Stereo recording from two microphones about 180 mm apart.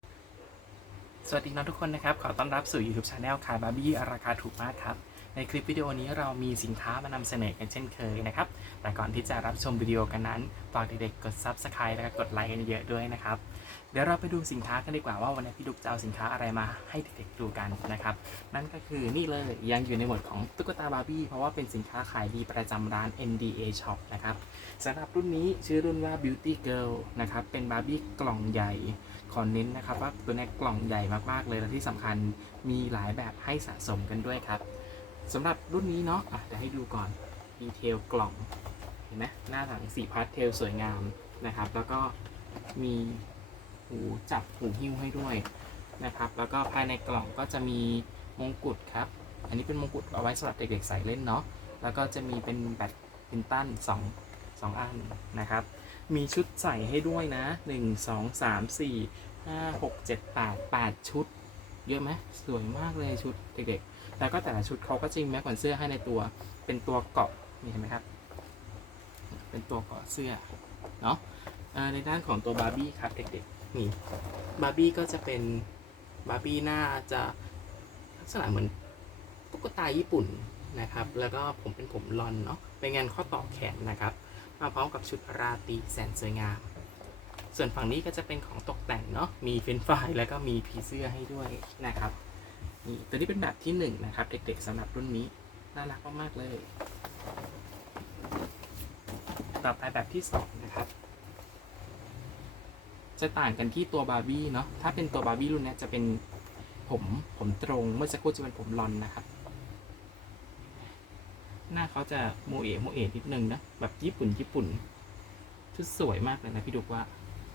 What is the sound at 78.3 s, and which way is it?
Speech, 15° left (ahead or behind).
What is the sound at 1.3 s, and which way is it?
Speech, 10° right (ahead or behind).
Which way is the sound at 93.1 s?
25° right (ahead or behind).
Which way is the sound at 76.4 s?
15° left (ahead or behind).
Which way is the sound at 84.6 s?
20° left (ahead or behind).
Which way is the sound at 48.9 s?
25° right (ahead or behind).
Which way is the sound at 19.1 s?
20° right (ahead or behind).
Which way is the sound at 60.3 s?
25° right (ahead or behind).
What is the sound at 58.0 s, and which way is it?
Speech, 15° right (ahead or behind).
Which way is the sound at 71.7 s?
25° right (ahead or behind).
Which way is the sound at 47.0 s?
25° right (ahead or behind).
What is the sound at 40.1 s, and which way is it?
Speech, 25° right (ahead or behind).